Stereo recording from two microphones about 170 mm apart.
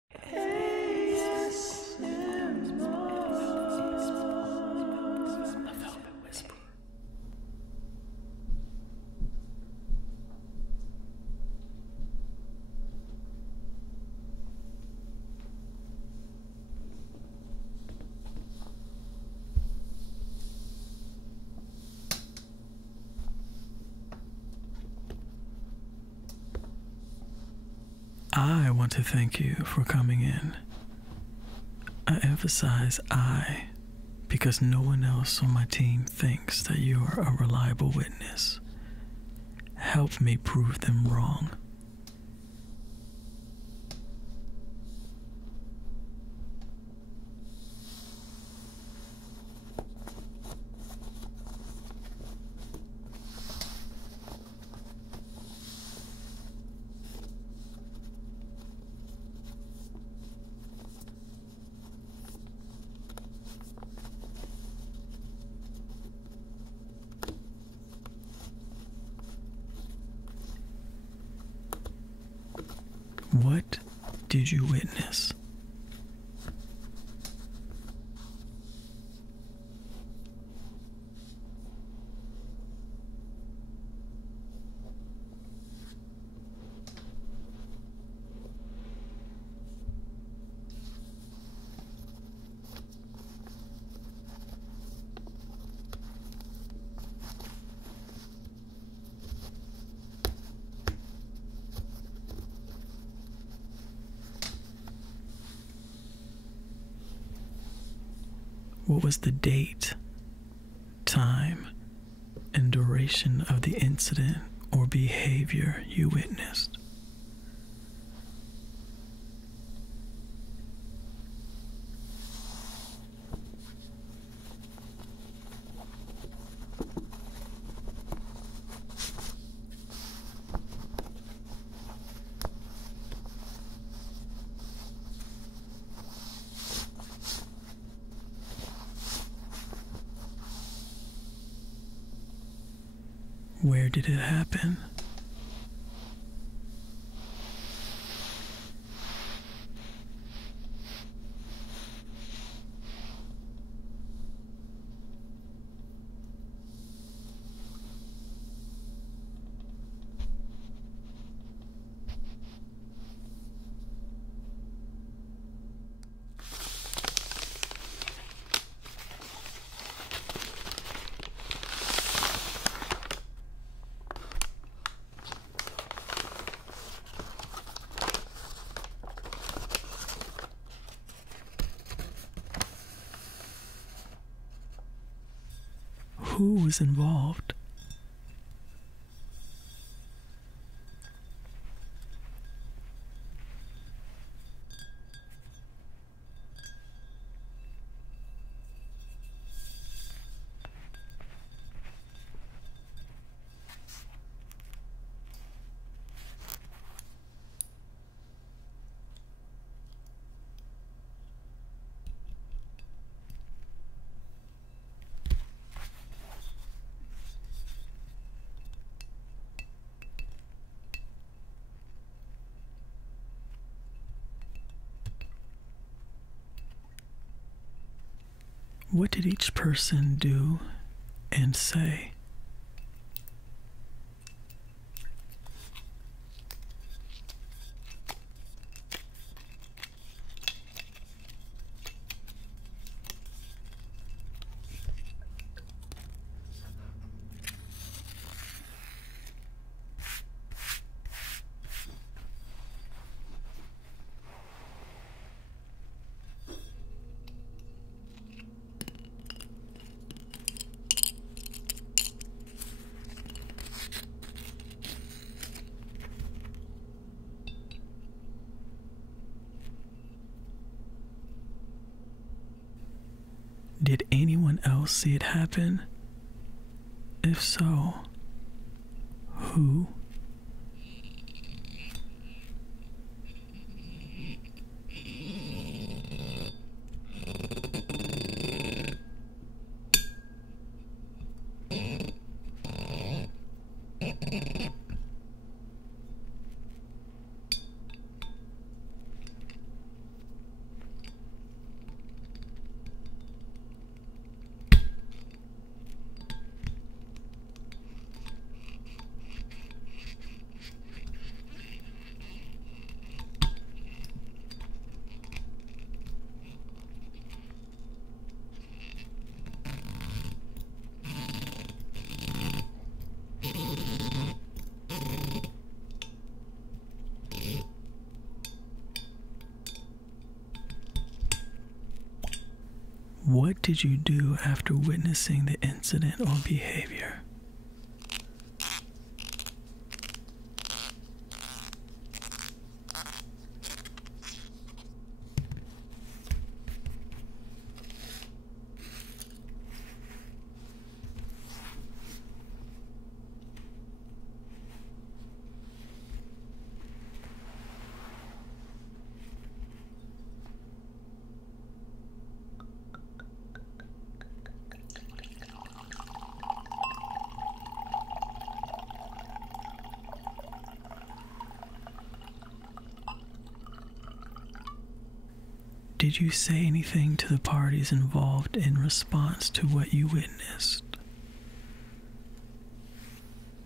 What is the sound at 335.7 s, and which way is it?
Speech, centre (ahead or behind).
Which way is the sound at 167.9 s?
5° right (ahead or behind).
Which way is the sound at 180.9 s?
50° right (ahead or behind).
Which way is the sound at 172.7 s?
Centre (ahead or behind).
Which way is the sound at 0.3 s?
Centre (ahead or behind).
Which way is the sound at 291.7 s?
Centre (ahead or behind).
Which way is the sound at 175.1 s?
20° left (ahead or behind).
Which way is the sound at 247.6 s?
30° left (ahead or behind).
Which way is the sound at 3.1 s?
Centre (ahead or behind).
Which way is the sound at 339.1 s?
20° left (ahead or behind).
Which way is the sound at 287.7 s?
Centre (ahead or behind).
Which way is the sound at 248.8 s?
65° right (ahead or behind).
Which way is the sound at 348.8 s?
70° right (ahead or behind).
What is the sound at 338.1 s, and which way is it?
Biting, 5° right (ahead or behind).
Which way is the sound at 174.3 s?
10° left (ahead or behind).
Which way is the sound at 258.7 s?
30° left (ahead or behind).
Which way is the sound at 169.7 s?
5° left (ahead or behind).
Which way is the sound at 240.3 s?
5° left (ahead or behind).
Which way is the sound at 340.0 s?
5° right (ahead or behind).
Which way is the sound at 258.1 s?
5° left (ahead or behind).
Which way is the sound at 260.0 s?
45° left (ahead or behind).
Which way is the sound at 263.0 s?
15° left (ahead or behind).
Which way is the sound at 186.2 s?
Centre (ahead or behind).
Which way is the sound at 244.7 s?
Centre (ahead or behind).